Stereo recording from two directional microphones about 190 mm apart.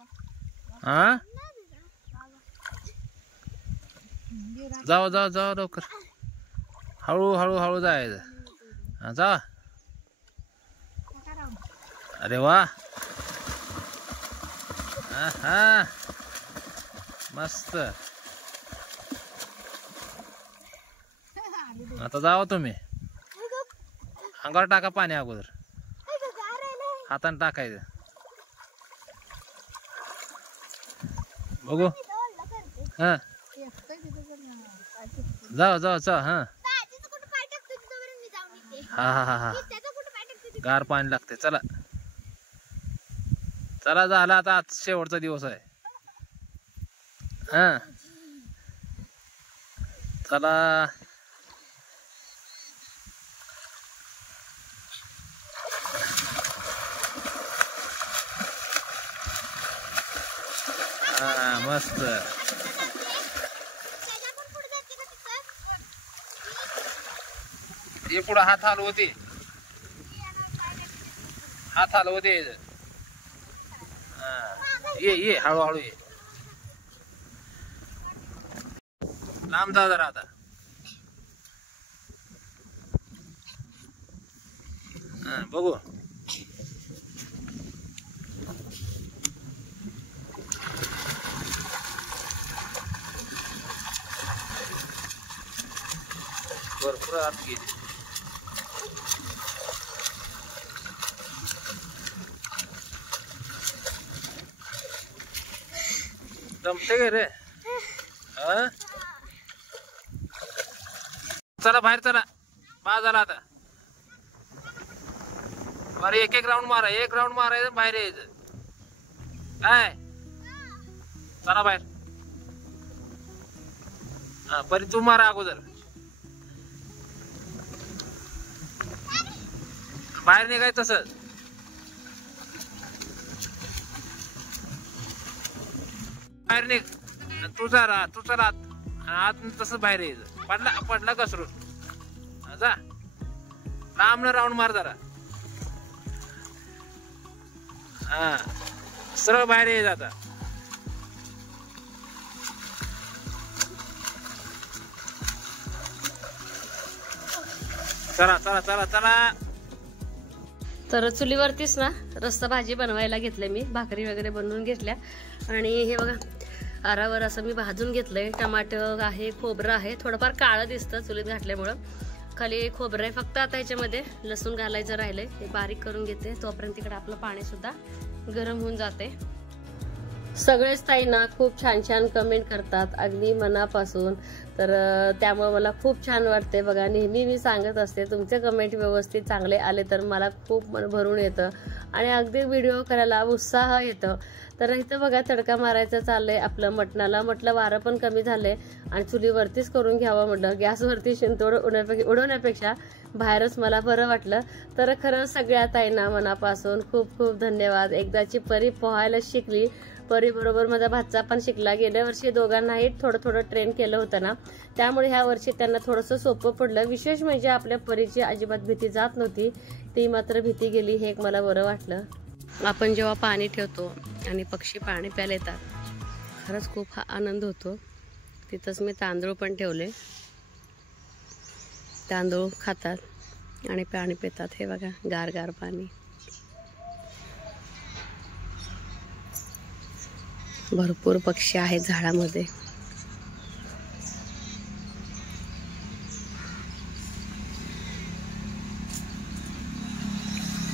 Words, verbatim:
हा जाओ जाओ जाओ लवकर हळू हळू हळू जायचं जा अरे वा हा मस्त आता जाओ तुम्ही अंगावर टाका पाणी अगोदर हाताने टाकायचं बघू हा जाओ जाओ जाओ हा हा हा हा गार पाणी लागते चला चला झाला आता आज शेवटचा दिवस आहे हा चला हा मस्त ये पुढे हात हलवते हात हलवते ये ये हळूहळू ये लांब जा जरा आता बघू भरपूर आत गेली जमते गे रे हा चला बाहेर चला बाज झाला आता बरं एक एक राऊंड मारा एक राऊंड मारायचं बाहेर यायचं काय चला बाहेर हा परी तू मारा अगोदर बाहेर निघाय तसंच बाहेर निघ तू जरा तू चला आत तसंच बाहेर यायचं पडला पडला घसरून जा लांब न राऊंड मार जरा हा सरळ बाहेर यायचं आता चला चला चला चला तर चुलीवरतीच ना रस्सा भाजी बनवायला घेतले मी भाकरी वगैरे बनवून घेतल्या आणि हे बघा आरावर असं मी भाजून घेतलंय टमाटर आहे खोबरं आहे थोडंफार काळं दिसतं चुलीत घातल्यामुळं खाली खोबरं आहे फक्त आता ह्याच्यामध्ये लसूण घालायचं राहिलंय हे बारीक करून घेते तोपर्यंत तिकडे आपलं पाणी सुद्धा गरम होऊन जाते सगळेच ताई ना खूप छान छान कमेंट करतात अगदी मनापासून तर त्यामुळे मला खूप छान वाटते बघा नेहमी मी सांगत असते तुमचे कमेंट व्यवस्थित चांगले आले तर मला खूप मन भरून येतं आणि अगदी व्हिडिओ करायला उत्साह येतो तर इथं बघा तडका मारायचं चाललंय आपलं मटणाला म्हटलं वारं पण कमी झालंय आणि चुलीवरतीच करून घ्यावं म्हटलं गॅसवरती शिंतोड उडवण्यापेक्षा बाहेरच मला बरं वाटलं तर खरं सगळ्या ताईंना मनापासून खूप खूप धन्यवाद एकदाची परी पोहायला शिकली परी बरोबर माझा भाचा पण शिकला गेल्या वर्षी दोघांनाही थोडं थोडं ट्रेन केलं होतं ना त्यामुळे ह्या वर्षी त्यांना थोडंसं सोपं पडलं विशेष म्हणजे आपल्या परीची अजिबात भीती जात नव्हती ती मात्र भीती गेली हे एक मला बरं वाटलं आपण जेव्हा पाणी ठेवतो आणि पक्षी पाणी प्यायला येतात खरंच खूप हा आनंद होतो तिथंच मी तांदूळ पण ठेवले तांदूळ खातात आणि पाणी पितात हे बघा गार गार पाणी भरपूर पक्षी आहेत झाडामध्ये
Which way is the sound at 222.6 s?
5° left (ahead or behind).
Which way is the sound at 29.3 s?
10° right (ahead or behind).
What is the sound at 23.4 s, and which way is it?
Splash, 10° right (ahead or behind).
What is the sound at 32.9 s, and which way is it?
Speech, 5° left (ahead or behind).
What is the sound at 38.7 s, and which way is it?
Speech, 5° left (ahead or behind).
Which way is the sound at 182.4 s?
20° right (ahead or behind).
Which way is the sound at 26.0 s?
10° right (ahead or behind).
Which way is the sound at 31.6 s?
5° left (ahead or behind).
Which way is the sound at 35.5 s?
5° left (ahead or behind).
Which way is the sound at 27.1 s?
5° left (ahead or behind).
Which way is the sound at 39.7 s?
20° right (ahead or behind).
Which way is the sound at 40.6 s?
5° left (ahead or behind).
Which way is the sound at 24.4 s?
5° left (ahead or behind).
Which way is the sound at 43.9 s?
5° left (ahead or behind).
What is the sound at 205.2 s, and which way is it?
A woman's voice, 15° right (ahead or behind).